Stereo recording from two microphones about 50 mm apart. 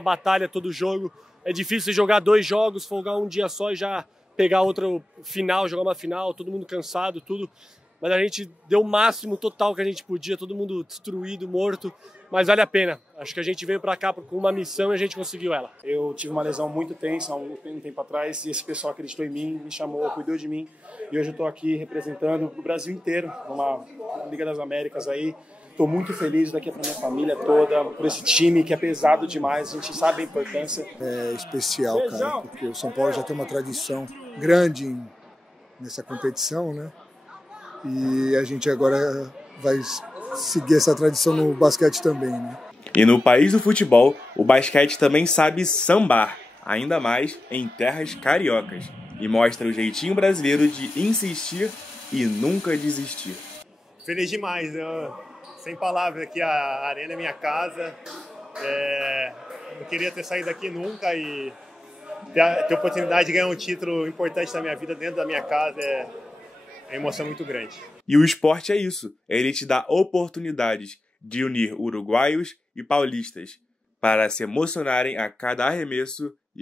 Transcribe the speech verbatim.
Batalha todo jogo, é difícil jogar dois jogos, folgar um dia só e já pegar outro final, jogar uma final, todo mundo cansado, tudo. Mas a gente deu o máximo total que a gente podia, todo mundo destruído, morto, mas vale a pena. Acho que a gente veio pra cá com uma missão e a gente conseguiu ela. Eu tive uma lesão muito tensa há um tempo atrás e esse pessoal acreditou em mim, me chamou, cuidou de mim. E hoje eu tô aqui representando o Brasil inteiro, numa Liga das Américas aí. Estou muito feliz daqui para minha família toda, por esse time que é pesado demais, a gente sabe a importância. É especial, cara, porque o São Paulo já tem uma tradição grande nessa competição, né? E a gente agora vai seguir essa tradição no basquete também, né? E no país do futebol, o basquete também sabe sambar, ainda mais em terras cariocas, e mostra o jeitinho brasileiro de insistir e nunca desistir. Feliz demais, eu... sem palavras, aqui a arena é minha casa, é, não queria ter saído daqui nunca e ter a, ter a oportunidade de ganhar um título importante na minha vida dentro da minha casa é, é uma emoção muito grande. E o esporte é isso, ele te dá oportunidades de unir uruguaios e paulistas para se emocionarem a cada arremesso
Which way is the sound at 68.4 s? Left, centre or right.
Centre.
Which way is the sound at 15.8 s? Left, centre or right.
Right.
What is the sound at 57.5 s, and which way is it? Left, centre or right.
Speech, centre.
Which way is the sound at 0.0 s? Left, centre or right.
Centre.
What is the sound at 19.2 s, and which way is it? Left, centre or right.
A man's voice, centre.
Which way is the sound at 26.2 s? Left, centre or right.
Right.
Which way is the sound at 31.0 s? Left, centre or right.
Centre.